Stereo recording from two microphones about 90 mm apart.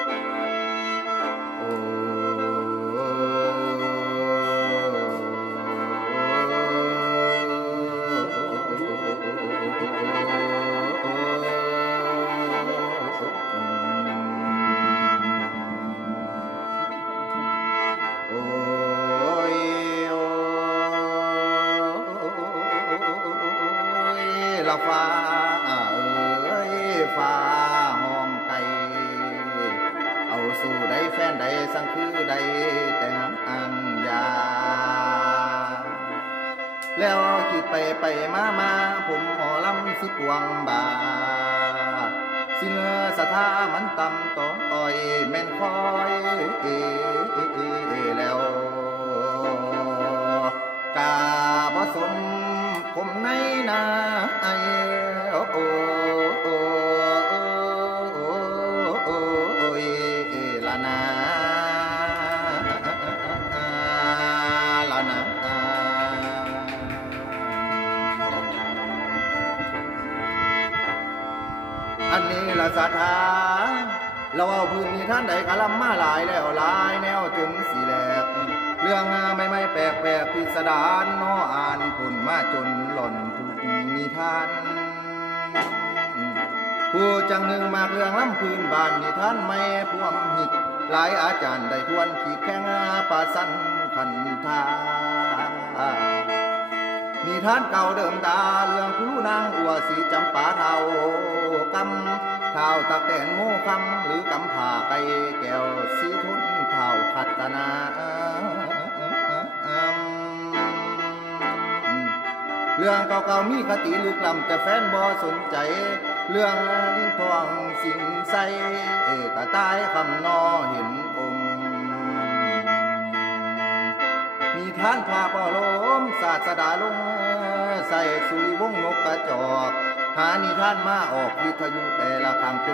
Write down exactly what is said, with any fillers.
là pha ơi pha hòm câyเอาสู่ได้แฟนได้สังคือได้แต่อันยาแล้วคิดไปไปมามาผมหมอลำสิปวงบาสิเนื้อสถามันต่ำต่อยแม่นคอยแล้วกาผสมผมในนาไอโอ้โอ้โอ้โอ้โอ้โอ้ละนาละนาอันนี้ละศรัทธาเราเอาพื้นที่ท่านใดกะลำมาหลายแล้วหลายแนวจนสีแหลกเรื่องไม่ไม่แปลกแปลกพิสดารน้ออ่านผลมาจนหล่นทุกนิทานผู้จังหนึ่งมากเรื่องล้ำพื้นบ้านนิทานไม่พวมหิดหลายอาจารย์ได้ทวนขีดแข้งป่าสันขันธานิทานเก่าเดิมตาเรื่องผู้นางอัวสีจำปาเทากำเท้าตะแตนโมคำหรือกำผ่าไก่แก้วสีทุนเท้าขัดตนาเรื่องเก่าๆมีคติลึกล้ำแต่แฟนบ่สนใจเรื่องลิ้นทองสินใสกระต่ายคำนอเห็นองค์มีท่านพาปอลมศาสดาลงใส่สุริวงศ์นกกระจอกหานิทานมาออกวิทยุแต่ละคำ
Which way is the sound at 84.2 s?
5° right (ahead or behind).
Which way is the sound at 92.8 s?
5° right (ahead or behind).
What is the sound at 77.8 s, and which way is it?
Music, 10° right (ahead or behind).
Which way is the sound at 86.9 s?
5° right (ahead or behind).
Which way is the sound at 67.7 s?
30° left (ahead or behind).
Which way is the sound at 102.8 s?
15° right (ahead or behind).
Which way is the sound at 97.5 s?
10° right (ahead or behind).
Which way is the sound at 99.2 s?
5° right (ahead or behind).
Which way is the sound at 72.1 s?
10° right (ahead or behind).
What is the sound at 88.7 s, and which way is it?
Music, 10° right (ahead or behind).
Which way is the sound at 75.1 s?
10° right (ahead or behind).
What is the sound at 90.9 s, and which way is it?
Music, 10° right (ahead or behind).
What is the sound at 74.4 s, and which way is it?
Music, 5° right (ahead or behind).